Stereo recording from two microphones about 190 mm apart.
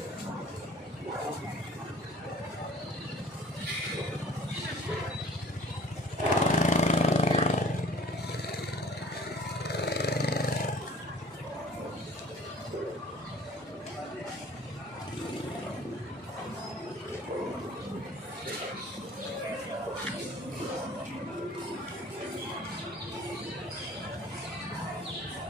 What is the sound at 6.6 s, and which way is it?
Vehicle, 40° left (ahead or behind).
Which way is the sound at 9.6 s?
60° left (ahead or behind).